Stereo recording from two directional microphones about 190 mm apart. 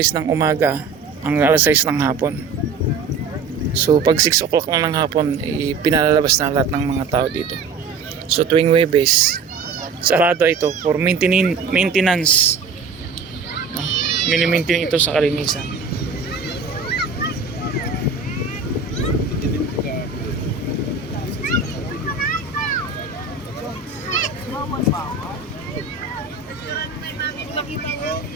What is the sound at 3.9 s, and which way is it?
Speech, 25° right (ahead or behind).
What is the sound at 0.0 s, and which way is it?
Speech, 15° right (ahead or behind).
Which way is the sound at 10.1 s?
10° right (ahead or behind).